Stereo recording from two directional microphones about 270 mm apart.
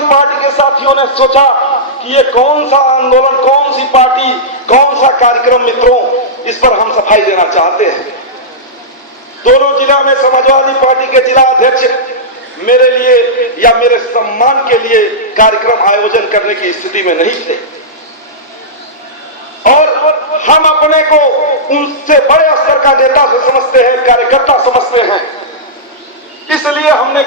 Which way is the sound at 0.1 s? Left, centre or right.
Left.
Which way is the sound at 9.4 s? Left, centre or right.
Left.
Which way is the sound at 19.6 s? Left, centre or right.
Left.